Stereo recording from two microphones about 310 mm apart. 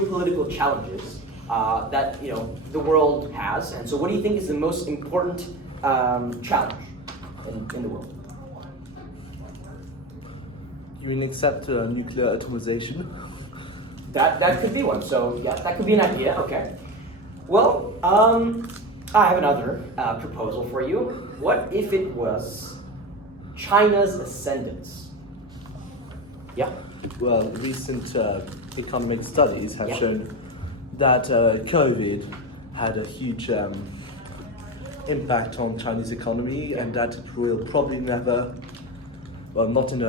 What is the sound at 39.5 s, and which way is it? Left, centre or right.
Speech, centre.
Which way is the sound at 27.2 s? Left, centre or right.
Centre.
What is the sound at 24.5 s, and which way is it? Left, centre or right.
Speech, centre.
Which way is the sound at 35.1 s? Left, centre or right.
Centre.